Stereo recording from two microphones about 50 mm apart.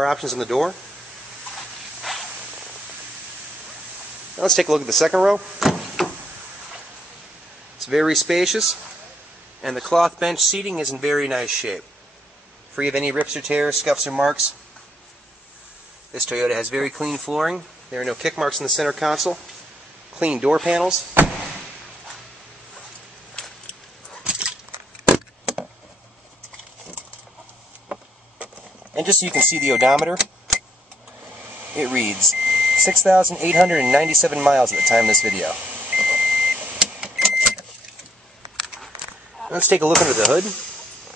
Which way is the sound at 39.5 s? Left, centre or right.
Right.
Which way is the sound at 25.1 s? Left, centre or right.
Centre.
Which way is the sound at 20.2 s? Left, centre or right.
Centre.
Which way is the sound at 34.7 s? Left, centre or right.
Centre.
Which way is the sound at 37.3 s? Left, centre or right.
Centre.